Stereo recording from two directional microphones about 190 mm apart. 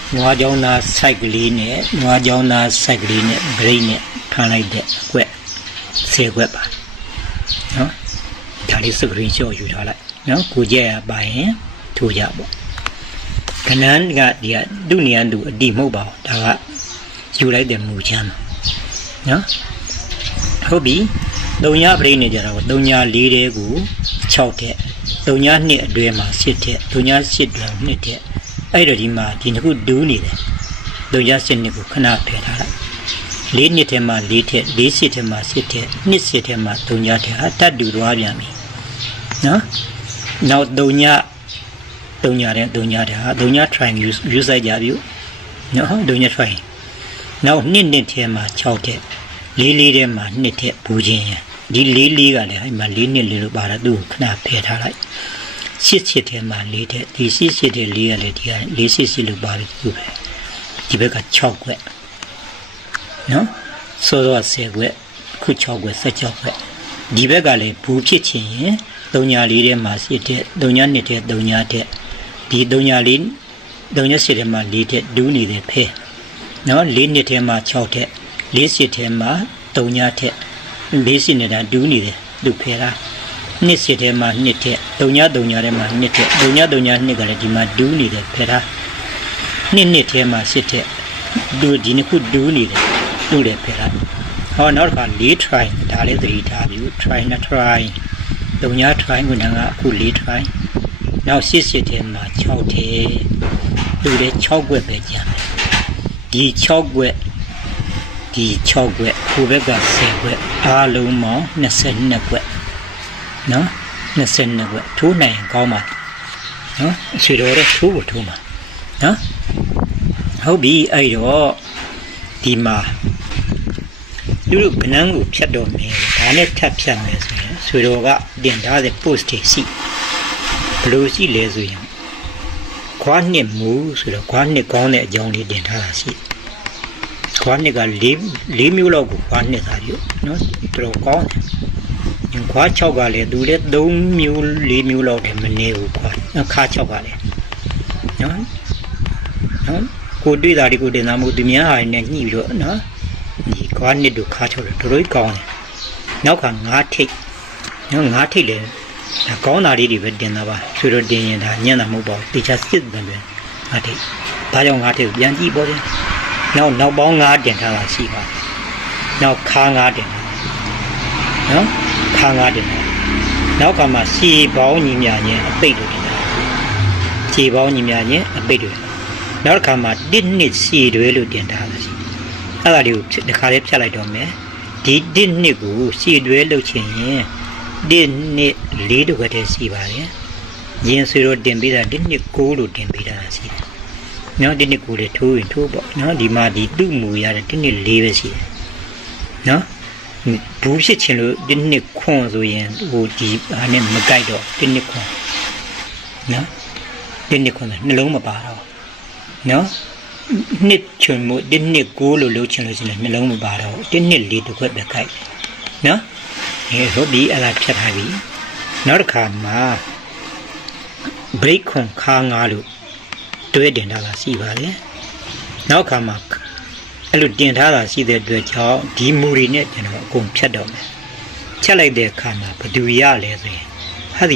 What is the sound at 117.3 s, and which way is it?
Speech, 35° right (ahead or behind).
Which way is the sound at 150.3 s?
35° right (ahead or behind).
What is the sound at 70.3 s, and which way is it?
Speech, 30° right (ahead or behind).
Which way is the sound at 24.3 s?
30° right (ahead or behind).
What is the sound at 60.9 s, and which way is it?
Speech, 30° right (ahead or behind).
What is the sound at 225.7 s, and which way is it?
Speech, 35° right (ahead or behind).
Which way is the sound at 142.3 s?
35° right (ahead or behind).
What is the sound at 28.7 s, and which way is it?
Speech, 30° right (ahead or behind).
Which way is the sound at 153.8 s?
35° right (ahead or behind).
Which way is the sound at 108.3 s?
30° right (ahead or behind).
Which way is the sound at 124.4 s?
30° right (ahead or behind).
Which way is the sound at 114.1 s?
30° right (ahead or behind).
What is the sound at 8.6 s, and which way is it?
Speech, 30° right (ahead or behind).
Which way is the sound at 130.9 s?
35° right (ahead or behind).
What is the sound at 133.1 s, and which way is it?
Speech, 35° right (ahead or behind).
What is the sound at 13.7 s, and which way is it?
Speech, 30° right (ahead or behind).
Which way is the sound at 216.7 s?
35° right (ahead or behind).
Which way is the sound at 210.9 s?
35° right (ahead or behind).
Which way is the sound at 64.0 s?
30° right (ahead or behind).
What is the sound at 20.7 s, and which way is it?
Speech, 30° right (ahead or behind).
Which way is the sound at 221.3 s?
35° right (ahead or behind).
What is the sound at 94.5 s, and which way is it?
Speech, 35° right (ahead or behind).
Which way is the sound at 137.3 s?
35° right (ahead or behind).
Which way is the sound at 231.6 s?
35° right (ahead or behind).